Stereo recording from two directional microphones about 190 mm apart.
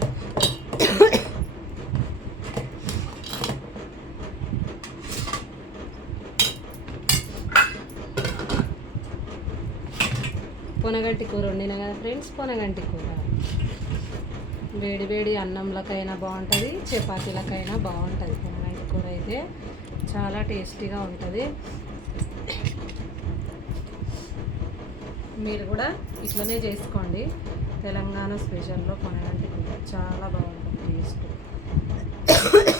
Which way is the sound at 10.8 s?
20° left (ahead or behind).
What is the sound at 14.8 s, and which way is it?
A woman's voice, 20° left (ahead or behind).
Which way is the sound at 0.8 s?
15° left (ahead or behind).